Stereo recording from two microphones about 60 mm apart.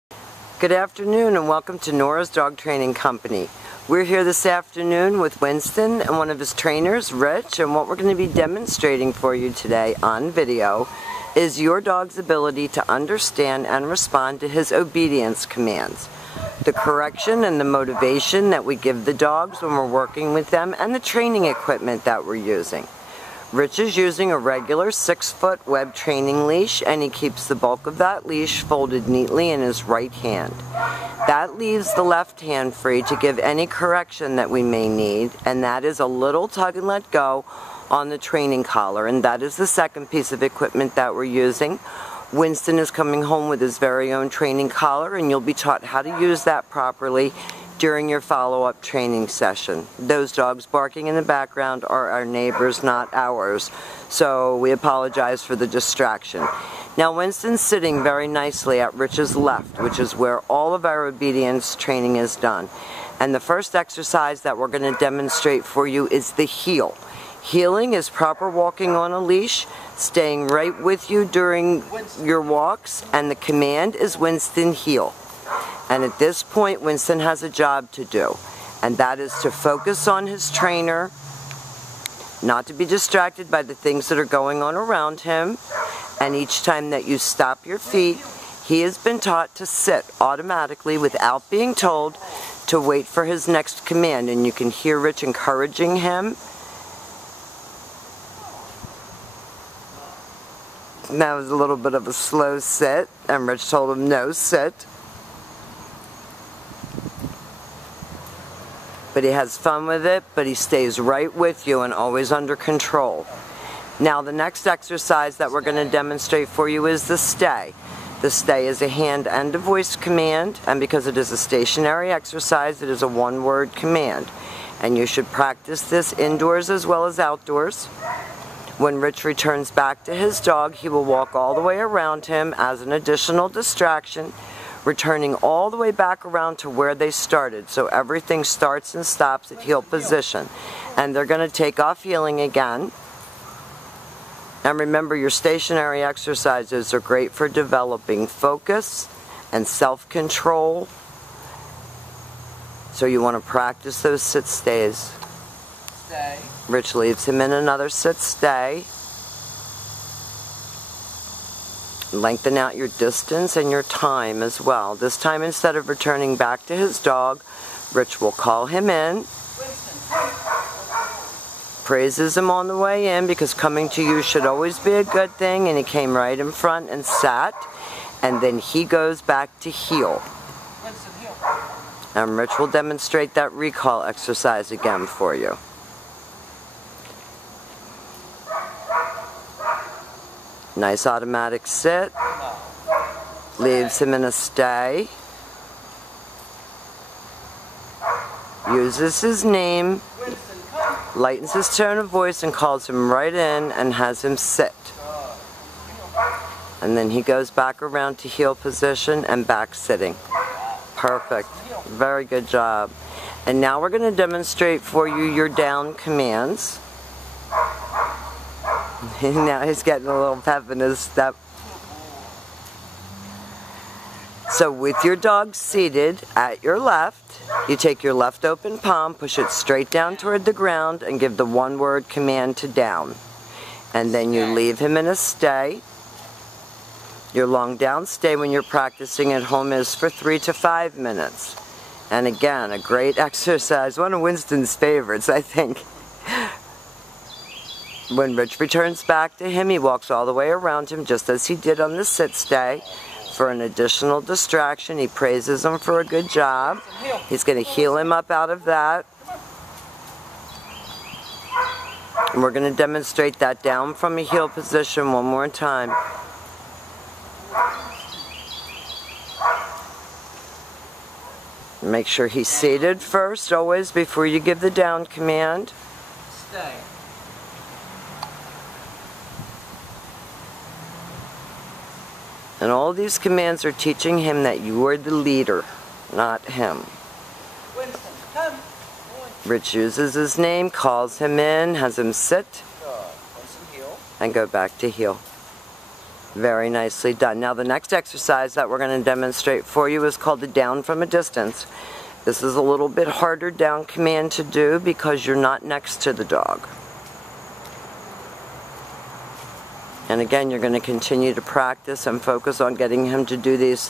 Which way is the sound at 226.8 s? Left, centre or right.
Centre.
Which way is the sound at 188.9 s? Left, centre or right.
Left.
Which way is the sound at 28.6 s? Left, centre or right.
Centre.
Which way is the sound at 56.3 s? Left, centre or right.
Centre.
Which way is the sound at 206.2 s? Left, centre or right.
Left.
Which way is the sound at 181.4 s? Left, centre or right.
Left.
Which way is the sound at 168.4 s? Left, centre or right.
Right.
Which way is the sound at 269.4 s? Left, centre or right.
Left.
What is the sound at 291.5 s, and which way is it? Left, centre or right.
Speech, centre.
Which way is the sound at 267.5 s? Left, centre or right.
Left.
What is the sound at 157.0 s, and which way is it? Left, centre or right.
Speech, centre.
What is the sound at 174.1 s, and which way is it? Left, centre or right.
Speech, centre.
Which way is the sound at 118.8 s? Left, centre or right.
Centre.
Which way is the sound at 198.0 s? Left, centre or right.
Left.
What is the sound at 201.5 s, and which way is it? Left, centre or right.
Speech, centre.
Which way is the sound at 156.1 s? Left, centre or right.
Centre.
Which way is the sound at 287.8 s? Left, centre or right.
Centre.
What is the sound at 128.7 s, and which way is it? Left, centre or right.
Speech, centre.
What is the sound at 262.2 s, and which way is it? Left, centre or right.
Speech, centre.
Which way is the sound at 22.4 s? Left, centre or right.
Centre.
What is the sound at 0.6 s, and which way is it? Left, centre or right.
Speech, centre.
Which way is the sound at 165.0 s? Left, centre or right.
Centre.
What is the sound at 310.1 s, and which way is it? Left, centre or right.
Speech, centre.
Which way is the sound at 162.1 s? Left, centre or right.
Left.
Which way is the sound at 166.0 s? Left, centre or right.
Centre.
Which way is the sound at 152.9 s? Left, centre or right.
Centre.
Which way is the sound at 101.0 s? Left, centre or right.
Centre.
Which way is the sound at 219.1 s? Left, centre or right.
Centre.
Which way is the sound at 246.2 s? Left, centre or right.
Centre.